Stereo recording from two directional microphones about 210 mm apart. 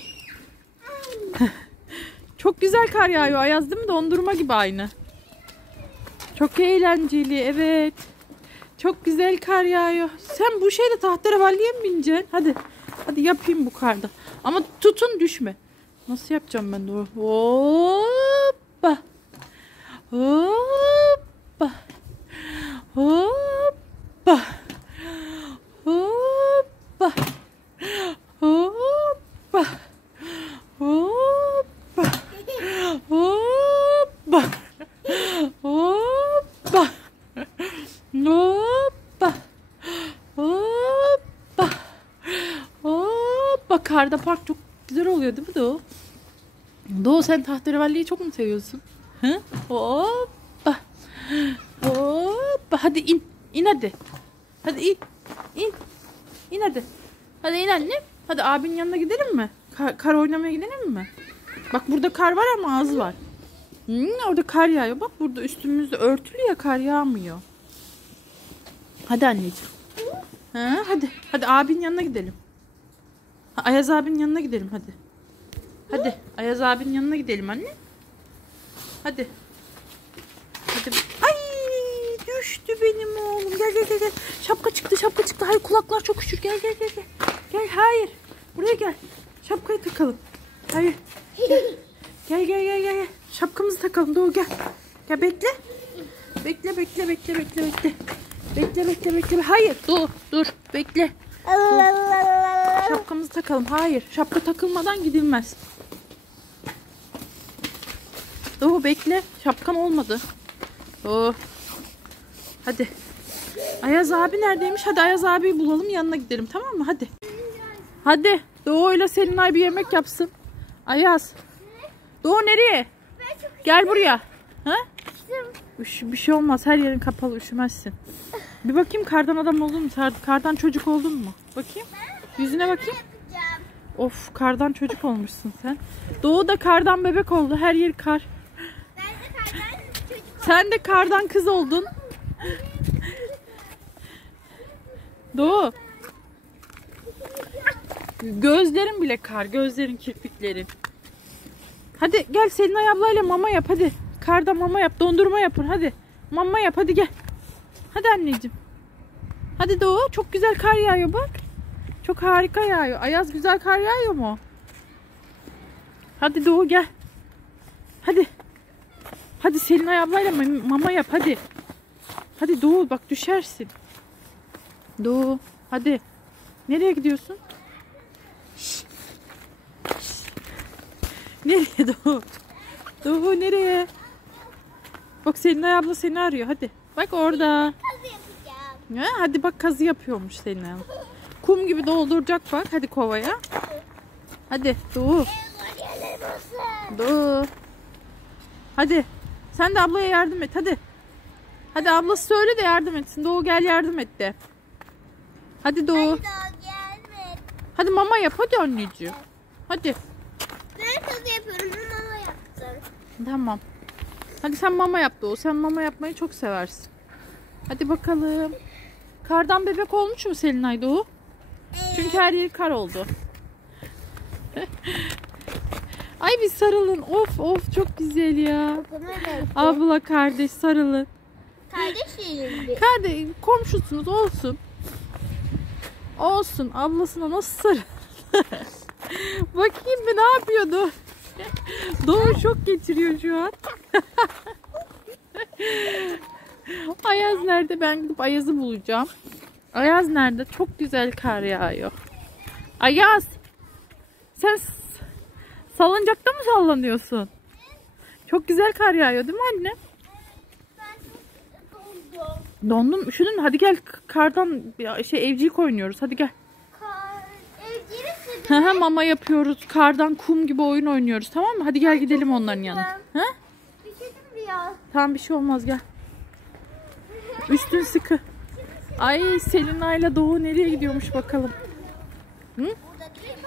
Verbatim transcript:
Çok güzel kar yağıyor Ayaz, değil mi? Dondurma gibi aynı. Çok eğlenceli, evet. Çok güzel kar yağıyor. Sen bu şeyle tahterevalliye mi bineceksin? Hadi. Hadi yapayım bu karda. Ama tutun, düşme. Nasıl yapacağım ben de o? Hoppa. Hoppa. Hoppa. Hoppa. Hoppa. Hoppa. Hoppa. Hoppa. Hoppa. Hoppa. Hoppa. Karda park çok güzel oluyor değil mi Doğu? Doğu, sen tahterevalliyi çok mu seviyorsun? Hı? Hoppa. Hoppa. Hadi in. İn hadi. Hadi in. İn. İn hadi. Hadi in annem. Hadi abinin yanına gidelim mi? Kar, kar oynamaya gidelim mi? Bak burada kar var ama az var. Hmm, orada kar yağıyor. Bak burada üstümüzde örtülü ya, kar yağmıyor. Hadi anneciğim. Ha, hadi. Hadi abinin yanına gidelim. Ha, Ayaz abinin yanına gidelim hadi. Hadi Ayaz abinin yanına gidelim anne. Hadi. Hadi. Ay, düştü benim oğlum. Gel gel gel gel. Şapka çıktı, şapka çıktı. Hayır, kulaklar çok üşür. Gel gel gel gel. Gel, hayır. Buraya gel. Şapkayı takalım. Hayır. Gel. Gel gel gel gel. Şapkamızı takalım. Doğu gel. Gel bekle. Bekle bekle bekle bekle bekle. Bekle bekle bekle. Hayır. Dur dur. Bekle. Dur. Şapkamızı takalım. Hayır. Şapka takılmadan gidilmez. Doğu bekle. Şapkan olmadı. Doğu. Hadi. Ayaz abi neredeymiş? Hadi Ayaz abiyi bulalım, yanına gidelim, tamam mı? Hadi. Hadi. Doğu'yla Selinay bir yemek yapsın. Ayaz. Doğu nereye? Gel buraya. Ha? Üş, bir şey olmaz. Her yerin kapalı, üşümezsin. Bir bakayım kardan adam oldun mu? Kardan çocuk oldun mu? Bakayım. Yüzüne bakayım. Of, kardan çocuk olmuşsun sen. Doğu da kardan bebek oldu. Her yer kar. Ben de kardan çocuk oldum. Sen de kardan kız oldun. Doğu. Gözlerin bile kar. Gözlerin, kirpiklerin. Hadi gel Selinay ablayla mama yap hadi. Karda mama yap. Dondurma yapın hadi. Mama yap hadi gel. Hadi anneciğim. Hadi Doğu. Çok güzel kar yağıyor bak. Çok harika yağıyor. Ayaz, güzel kar yağıyor mu? Hadi Doğu gel. Hadi. Hadi Selinay ablayla mama yap hadi. Hadi Doğu, bak düşersin. Doğu hadi. Nereye gidiyorsun? Şişt. Şişt. Nereye Doğu? Doğu nereye? Bak Selinay abla seni arıyor hadi. Bak orada. Kazı yapacağım. Ha, hadi bak kazı yapıyormuş Selinay abla. Kum gibi dolduracak bak hadi kovaya. Hadi Doğu. Doğu. Hadi. Sen de ablaya yardım et hadi. Hadi ablası söyle de yardım etsin. Doğu gel yardım et de. Hadi Doğu. Hadi Doğu gelme. Hadi mama yap hadi anneciğim. Hadi. Ben kazı yapıyorum, mama yaptım. Tamam. Hadi sen mama yap Doğu. Sen mama yapmayı çok seversin. Hadi bakalım. Kardan bebek olmuş mu Selinay Doğu? Evet. Çünkü her yeri kar oldu. Ay bir sarılın. Of of çok güzel ya. Abla kardeş sarılın. Kardeşlerim. Kardeş, komşusunuz olsun. Olsun. Ablasına nasıl sarıl? Bakayım bir ne yapıyordu? Doğu şok geçiriyor şu an. Ayaz nerede? Ben gidip Ayaz'ı bulacağım. Ayaz nerede? Çok güzel kar yağıyor. Ayaz! Sen salıncakta mı sallanıyorsun? Çok güzel kar yağıyor değil mi anne? Dondum. Üşüdün mü? Hadi gel kardan şey evcilik oynuyoruz. Hadi gel. Evcilik mama yapıyoruz. Kardan kum gibi oyun oynuyoruz. Tamam mı? Hadi gel gidelim onların yanına. Ha? Tamam bir şey olmaz gel. Üstün sıkı. Ay Selinay'la Doğu nereye gidiyormuş bakalım. Hı?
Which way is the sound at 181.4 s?
20° left (ahead or behind).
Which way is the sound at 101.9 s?
15° left (ahead or behind).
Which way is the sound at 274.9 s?
15° left (ahead or behind).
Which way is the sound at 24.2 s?
Centre (ahead or behind).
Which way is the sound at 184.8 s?
Centre (ahead or behind).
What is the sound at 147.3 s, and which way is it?
Speech, 5° left (ahead or behind).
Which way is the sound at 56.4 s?
5° right (ahead or behind).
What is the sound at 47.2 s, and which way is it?
A woman's voice, centre (ahead or behind).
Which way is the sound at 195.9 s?
10° left (ahead or behind).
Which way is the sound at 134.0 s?
5° left (ahead or behind).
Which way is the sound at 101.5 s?
25° left (ahead or behind).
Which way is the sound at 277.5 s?
15° left (ahead or behind).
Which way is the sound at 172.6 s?
Centre (ahead or behind).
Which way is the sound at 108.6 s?
5° left (ahead or behind).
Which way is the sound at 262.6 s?
10° left (ahead or behind).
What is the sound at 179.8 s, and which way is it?
Walk, 5° left (ahead or behind).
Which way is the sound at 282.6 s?
5° left (ahead or behind).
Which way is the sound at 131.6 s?
5° left (ahead or behind).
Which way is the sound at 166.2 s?
10° left (ahead or behind).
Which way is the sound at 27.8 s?
Centre (ahead or behind).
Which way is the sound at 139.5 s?
5° left (ahead or behind).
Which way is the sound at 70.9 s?
Centre (ahead or behind).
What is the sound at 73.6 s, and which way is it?
Speech, centre (ahead or behind).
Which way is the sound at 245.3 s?
5° left (ahead or behind).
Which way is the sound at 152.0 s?
5° left (ahead or behind).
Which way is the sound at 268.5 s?
Centre (ahead or behind).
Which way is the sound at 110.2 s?
25° left (ahead or behind).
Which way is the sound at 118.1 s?
10° left (ahead or behind).